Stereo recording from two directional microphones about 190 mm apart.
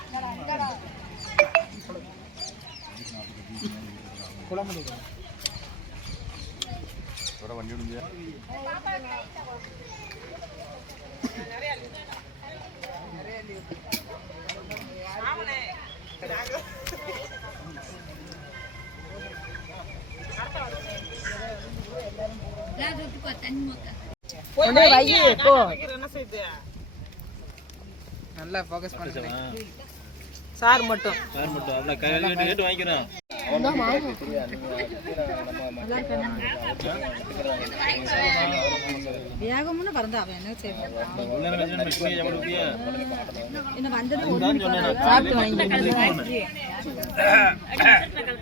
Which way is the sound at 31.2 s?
50° left (ahead or behind).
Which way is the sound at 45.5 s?
60° left (ahead or behind).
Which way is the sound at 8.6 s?
45° right (ahead or behind).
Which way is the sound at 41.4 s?
60° left (ahead or behind).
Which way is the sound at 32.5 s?
60° left (ahead or behind).